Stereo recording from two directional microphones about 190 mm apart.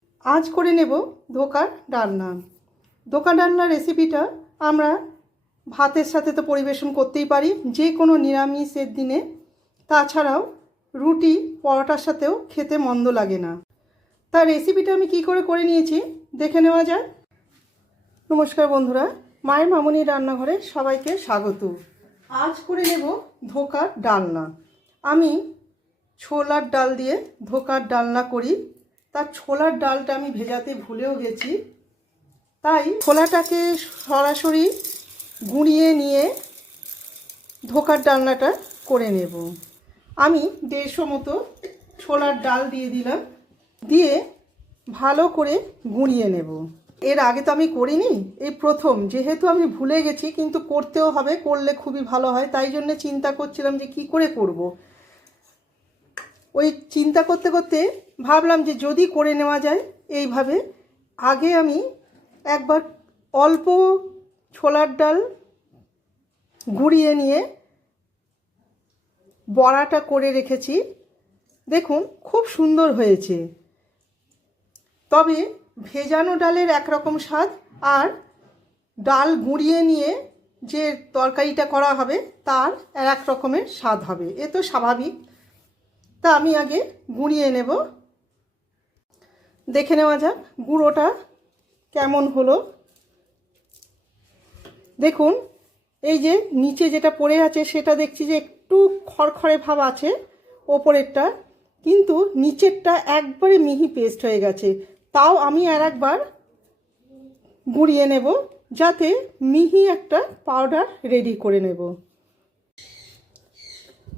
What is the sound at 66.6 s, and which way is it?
Speech, 10° left (ahead or behind).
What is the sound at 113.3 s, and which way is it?
Rodents, 10° right (ahead or behind).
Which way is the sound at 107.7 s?
15° right (ahead or behind).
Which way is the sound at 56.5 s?
20° left (ahead or behind).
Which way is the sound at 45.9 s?
10° right (ahead or behind).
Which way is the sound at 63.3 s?
5° left (ahead or behind).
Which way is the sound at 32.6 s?
10° left (ahead or behind).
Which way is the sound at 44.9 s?
10° right (ahead or behind).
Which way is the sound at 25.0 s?
10° right (ahead or behind).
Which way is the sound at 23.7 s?
15° left (ahead or behind).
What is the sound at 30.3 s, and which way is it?
A woman's voice, 10° left (ahead or behind).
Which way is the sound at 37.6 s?
Centre (ahead or behind).